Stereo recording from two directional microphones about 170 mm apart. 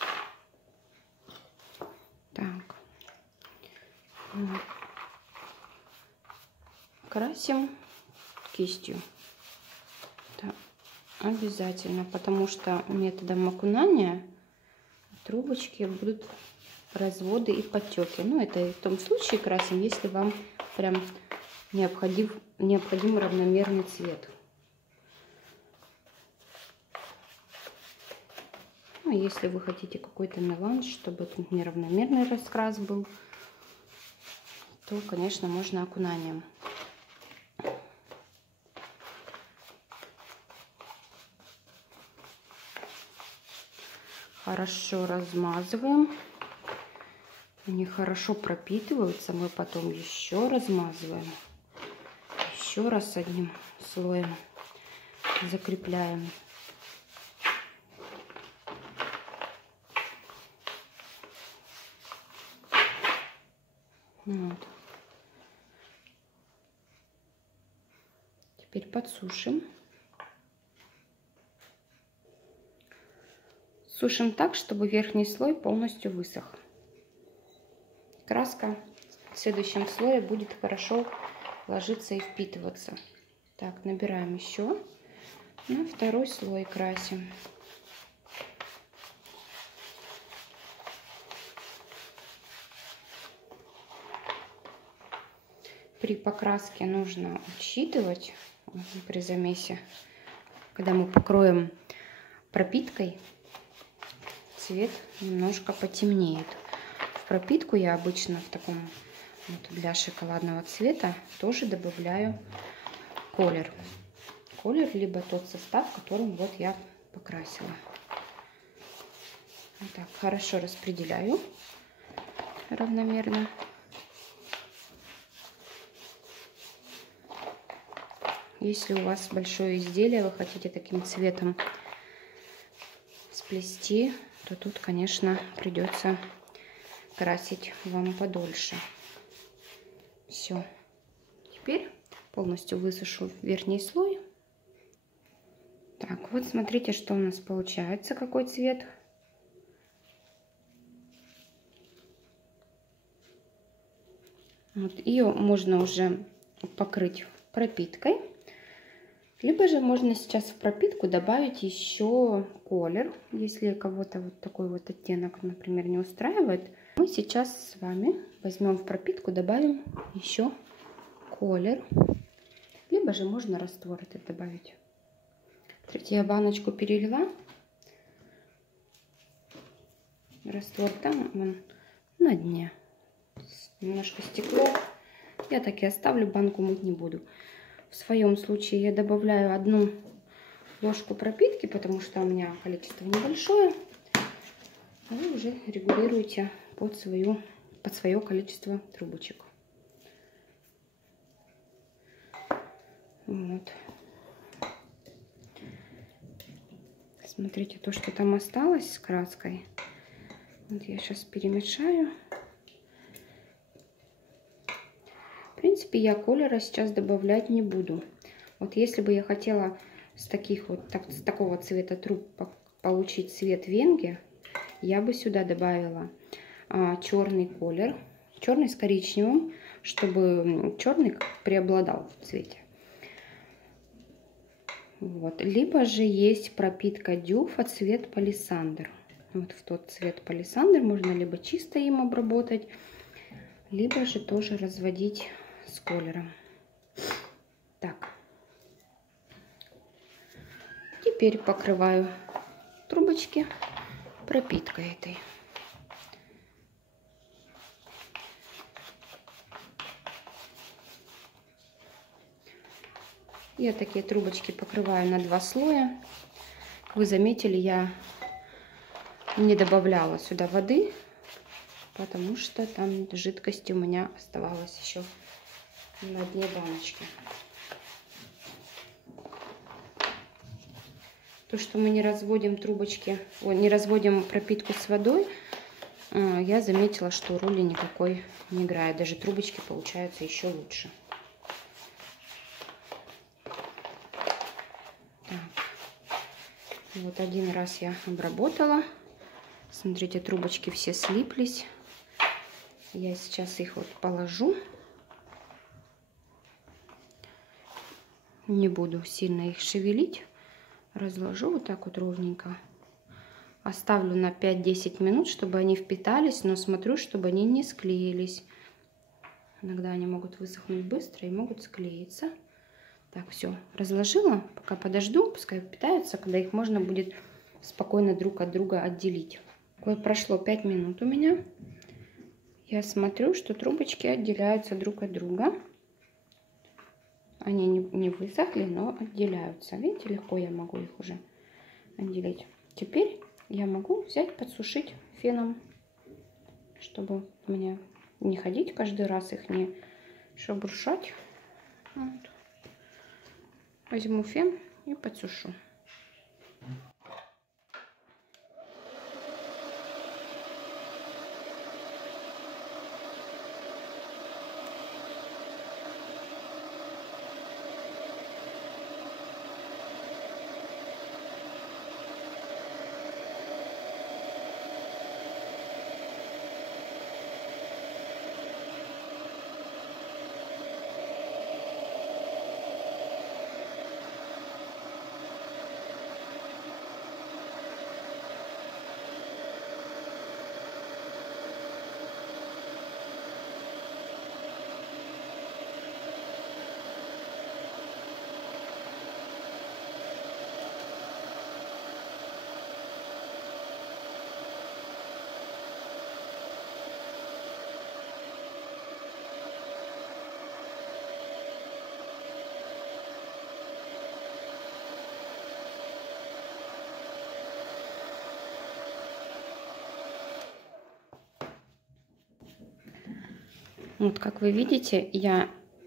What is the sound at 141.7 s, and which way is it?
Speech, 75° right (ahead or behind).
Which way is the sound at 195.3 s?
60° left (ahead or behind).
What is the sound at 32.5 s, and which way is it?
Speech, 20° left (ahead or behind).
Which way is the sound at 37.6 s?
20° right (ahead or behind).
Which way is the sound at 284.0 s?
75° right (ahead or behind).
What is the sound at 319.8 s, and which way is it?
A woman's voice, 70° right (ahead or behind).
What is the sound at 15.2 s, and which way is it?
Speech, 40° right (ahead or behind).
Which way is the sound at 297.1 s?
75° right (ahead or behind).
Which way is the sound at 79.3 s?
60° right (ahead or behind).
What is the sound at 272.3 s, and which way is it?
Speech, 75° right (ahead or behind).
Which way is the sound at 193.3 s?
50° left (ahead or behind).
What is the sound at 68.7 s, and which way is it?
Speech, 40° right (ahead or behind).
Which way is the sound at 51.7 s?
5° right (ahead or behind).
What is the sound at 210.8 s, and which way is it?
Speech, 65° left (ahead or behind).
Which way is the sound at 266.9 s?
55° right (ahead or behind).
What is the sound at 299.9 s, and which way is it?
Speech, 65° right (ahead or behind).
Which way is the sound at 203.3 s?
55° left (ahead or behind).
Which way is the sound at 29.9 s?
60° left (ahead or behind).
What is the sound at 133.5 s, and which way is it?
Speech, 70° right (ahead or behind).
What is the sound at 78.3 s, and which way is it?
Speech, 30° right (ahead or behind).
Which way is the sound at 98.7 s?
50° right (ahead or behind).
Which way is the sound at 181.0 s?
55° left (ahead or behind).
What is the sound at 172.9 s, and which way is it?
Speech, 25° left (ahead or behind).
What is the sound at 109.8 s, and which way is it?
Speech, 70° right (ahead or behind).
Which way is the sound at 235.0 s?
60° left (ahead or behind).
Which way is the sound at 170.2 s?
50° right (ahead or behind).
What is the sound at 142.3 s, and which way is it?
Speech, 40° right (ahead or behind).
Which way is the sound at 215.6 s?
60° left (ahead or behind).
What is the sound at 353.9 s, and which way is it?
Speech, 60° right (ahead or behind).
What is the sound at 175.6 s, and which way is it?
Speech, 20° left (ahead or behind).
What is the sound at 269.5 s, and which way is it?
Speech, 75° right (ahead or behind).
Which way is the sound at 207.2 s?
50° left (ahead or behind).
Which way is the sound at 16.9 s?
45° right (ahead or behind).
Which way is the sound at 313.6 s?
65° right (ahead or behind).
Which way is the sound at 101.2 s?
60° right (ahead or behind).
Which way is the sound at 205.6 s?
50° left (ahead or behind).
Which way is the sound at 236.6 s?
65° left (ahead or behind).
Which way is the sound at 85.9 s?
65° right (ahead or behind).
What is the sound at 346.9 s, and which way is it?
Speech, 35° left (ahead or behind).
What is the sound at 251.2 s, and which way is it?
Speech, 60° right (ahead or behind).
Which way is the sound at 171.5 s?
50° right (ahead or behind).